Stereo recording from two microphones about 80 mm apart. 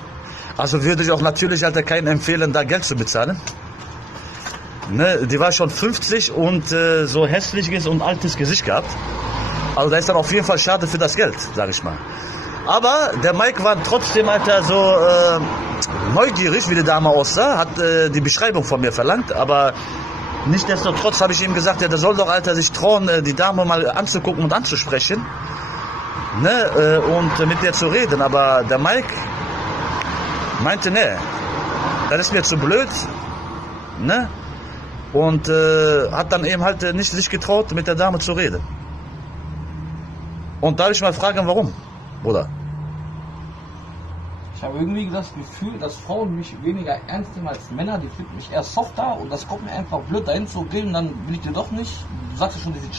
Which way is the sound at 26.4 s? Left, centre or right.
Left.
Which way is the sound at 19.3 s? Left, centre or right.
Left.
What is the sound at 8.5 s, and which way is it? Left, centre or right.
Speech, left.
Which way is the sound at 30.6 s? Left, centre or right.
Left.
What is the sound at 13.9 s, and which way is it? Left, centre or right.
Speech, centre.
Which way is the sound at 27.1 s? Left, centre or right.
Left.